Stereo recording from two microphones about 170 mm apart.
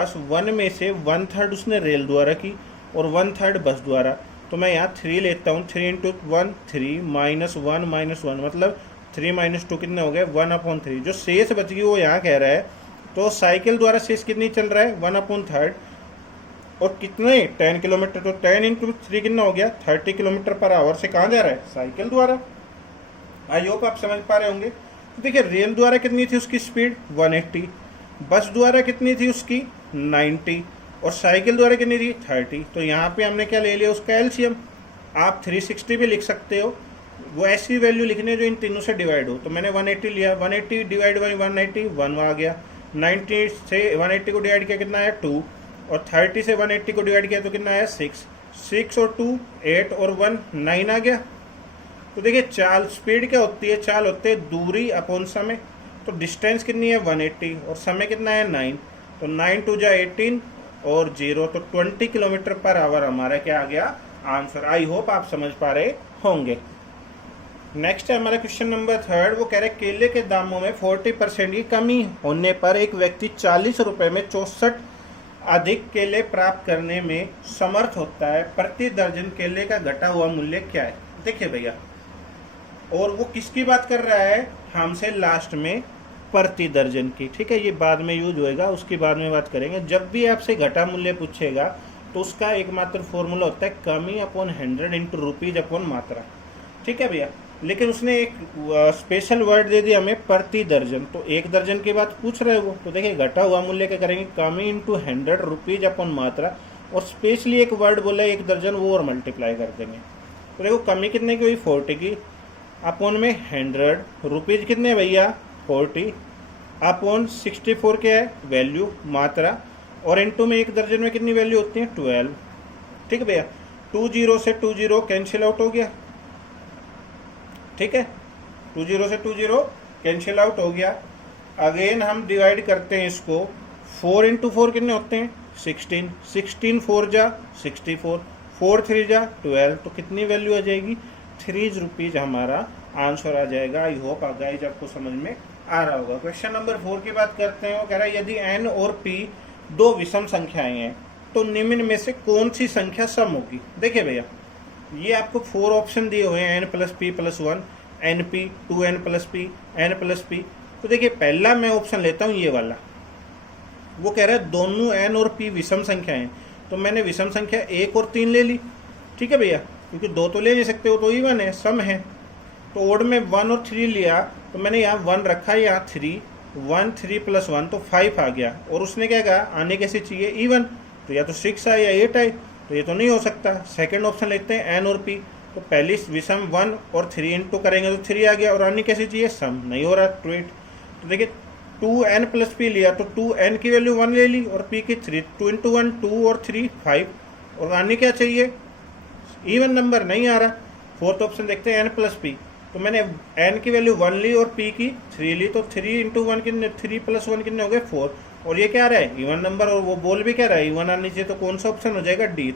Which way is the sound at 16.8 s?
40° left (ahead or behind).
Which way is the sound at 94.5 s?
40° left (ahead or behind).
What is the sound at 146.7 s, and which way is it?
Speech, 45° left (ahead or behind).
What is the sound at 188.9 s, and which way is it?
Speech, 45° left (ahead or behind).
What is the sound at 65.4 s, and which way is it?
Speech, 45° left (ahead or behind).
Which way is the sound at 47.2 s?
50° left (ahead or behind).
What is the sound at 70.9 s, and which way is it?
Speech, 45° left (ahead or behind).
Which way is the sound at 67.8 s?
40° left (ahead or behind).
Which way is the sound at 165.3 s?
45° left (ahead or behind).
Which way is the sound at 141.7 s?
40° left (ahead or behind).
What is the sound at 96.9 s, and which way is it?
A man's voice, 40° left (ahead or behind).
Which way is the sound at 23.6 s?
50° left (ahead or behind).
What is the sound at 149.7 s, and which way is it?
A man's voice, 40° left (ahead or behind).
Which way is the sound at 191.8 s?
45° left (ahead or behind).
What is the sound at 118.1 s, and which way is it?
Speech, 40° left (ahead or behind).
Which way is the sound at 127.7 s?
50° left (ahead or behind).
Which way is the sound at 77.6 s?
40° left (ahead or behind).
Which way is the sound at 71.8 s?
30° left (ahead or behind).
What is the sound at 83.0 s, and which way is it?
Speech, 45° left (ahead or behind).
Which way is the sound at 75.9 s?
50° left (ahead or behind).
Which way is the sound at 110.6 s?
40° left (ahead or behind).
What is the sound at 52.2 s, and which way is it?
Speech, 45° left (ahead or behind).